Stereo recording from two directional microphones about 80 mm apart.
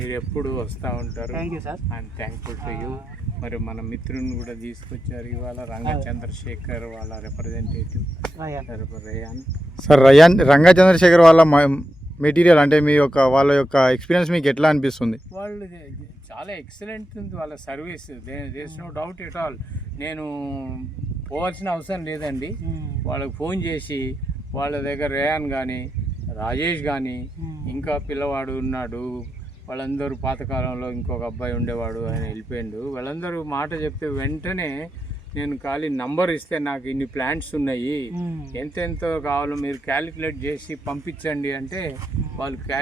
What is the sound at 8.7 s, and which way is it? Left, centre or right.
Speech, left.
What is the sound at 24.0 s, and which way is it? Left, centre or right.
Speech, left.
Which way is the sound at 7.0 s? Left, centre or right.
Centre.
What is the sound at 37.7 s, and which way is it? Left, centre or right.
Speech, left.